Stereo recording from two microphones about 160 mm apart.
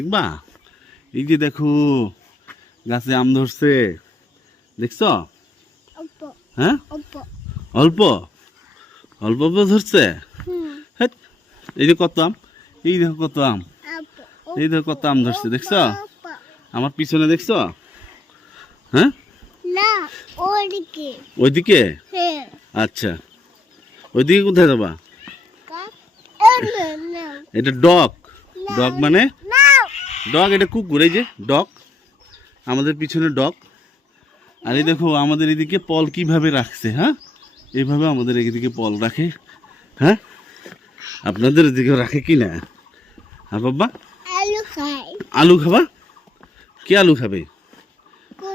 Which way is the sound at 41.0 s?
20° right (ahead or behind).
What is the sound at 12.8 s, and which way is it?
Speech, 20° left (ahead or behind).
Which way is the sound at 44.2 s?
30° right (ahead or behind).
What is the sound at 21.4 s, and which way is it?
Speech, 5° left (ahead or behind).